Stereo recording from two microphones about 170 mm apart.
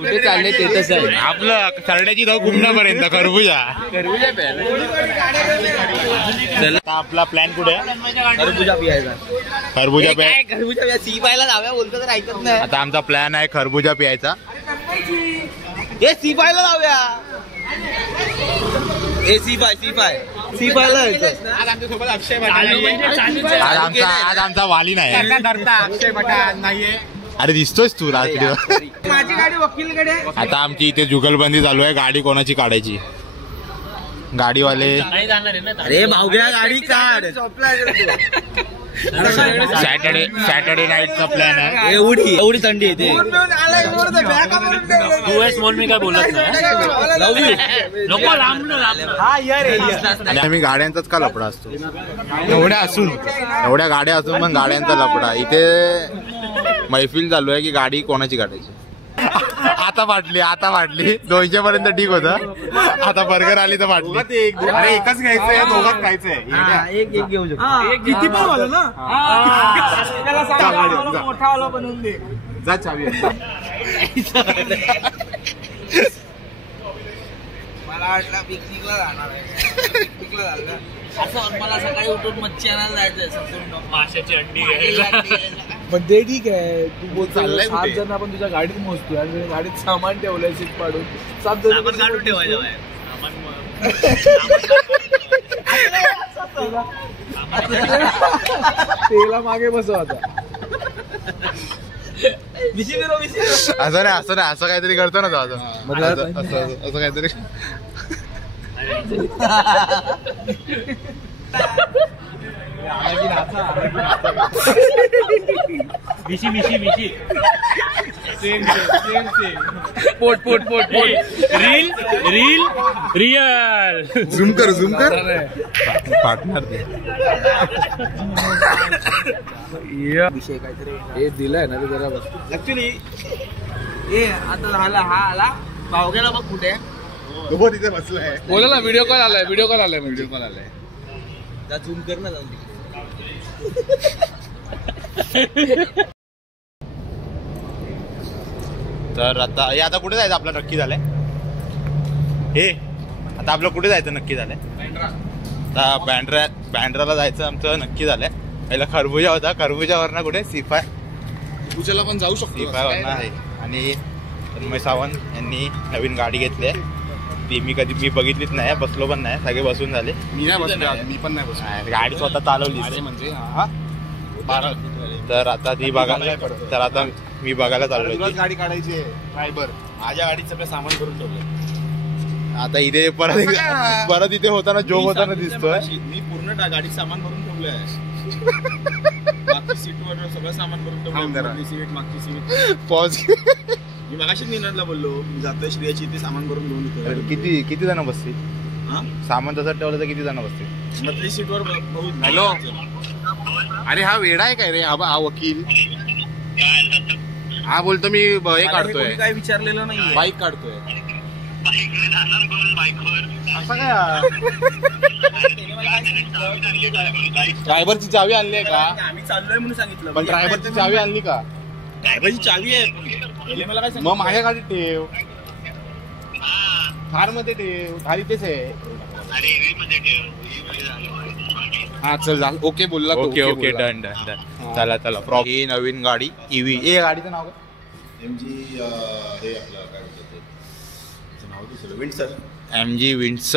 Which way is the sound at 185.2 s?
10° right (ahead or behind).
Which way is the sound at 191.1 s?
20° right (ahead or behind).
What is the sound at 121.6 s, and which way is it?
A man's voice, 50° right (ahead or behind).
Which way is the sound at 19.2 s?
80° left.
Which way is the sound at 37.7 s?
90° left.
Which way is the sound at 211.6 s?
60° left (ahead or behind).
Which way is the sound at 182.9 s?
10° right (ahead or behind).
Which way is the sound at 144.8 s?
50° right (ahead or behind).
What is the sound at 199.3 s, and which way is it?
Speech, 10° right (ahead or behind).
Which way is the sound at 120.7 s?
30° right (ahead or behind).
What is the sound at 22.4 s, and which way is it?
A man's voice, 45° left (ahead or behind).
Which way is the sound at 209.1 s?
75° left (ahead or behind).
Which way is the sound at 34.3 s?
25° left (ahead or behind).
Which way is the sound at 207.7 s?
15° left (ahead or behind).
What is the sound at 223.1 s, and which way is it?
Speech, 35° left (ahead or behind).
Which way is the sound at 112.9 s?
30° right (ahead or behind).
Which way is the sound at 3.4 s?
40° left (ahead or behind).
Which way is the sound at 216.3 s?
35° left (ahead or behind).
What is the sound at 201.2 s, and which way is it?
Speech, 70° left (ahead or behind).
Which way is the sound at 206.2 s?
35° left (ahead or behind).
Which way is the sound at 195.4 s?
70° left (ahead or behind).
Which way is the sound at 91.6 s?
90° left.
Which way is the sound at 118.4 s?
50° right (ahead or behind).